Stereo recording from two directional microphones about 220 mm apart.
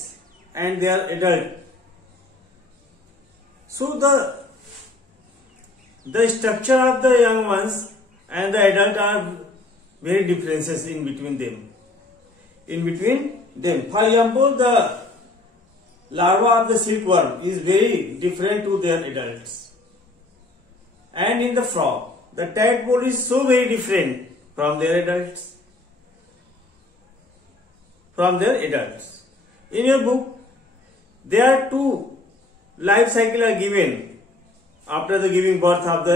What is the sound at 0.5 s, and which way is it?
A man's voice, 15° right (ahead or behind).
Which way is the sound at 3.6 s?
15° right (ahead or behind).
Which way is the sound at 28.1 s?
10° right (ahead or behind).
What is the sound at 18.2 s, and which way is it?
A man's voice, 20° right (ahead or behind).